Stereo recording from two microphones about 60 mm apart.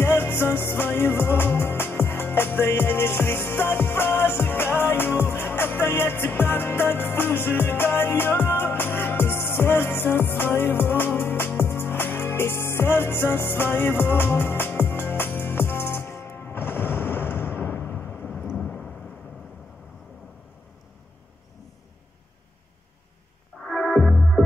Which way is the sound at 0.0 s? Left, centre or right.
Left.